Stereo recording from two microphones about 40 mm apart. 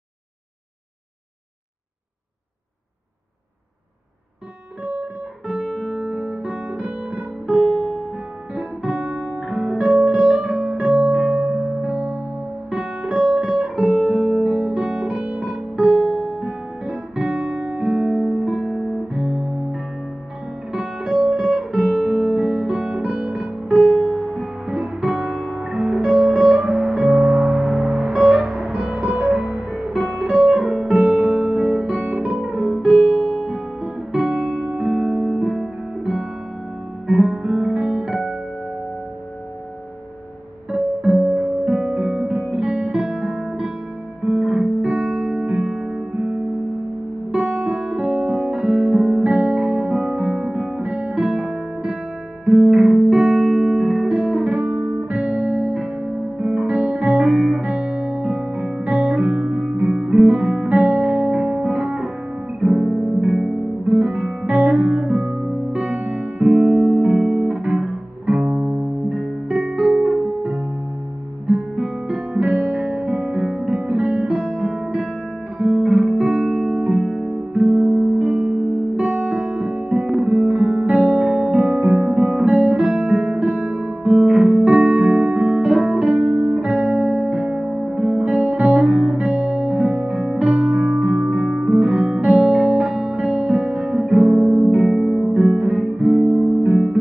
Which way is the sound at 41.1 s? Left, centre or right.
Centre.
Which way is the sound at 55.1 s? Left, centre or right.
Right.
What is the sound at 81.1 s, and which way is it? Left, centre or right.
Music, centre.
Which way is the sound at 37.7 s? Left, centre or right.
Right.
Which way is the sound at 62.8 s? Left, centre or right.
Centre.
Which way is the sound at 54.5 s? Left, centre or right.
Right.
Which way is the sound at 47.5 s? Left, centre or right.
Right.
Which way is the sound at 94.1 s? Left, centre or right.
Centre.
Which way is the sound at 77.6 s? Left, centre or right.
Right.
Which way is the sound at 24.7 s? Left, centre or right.
Right.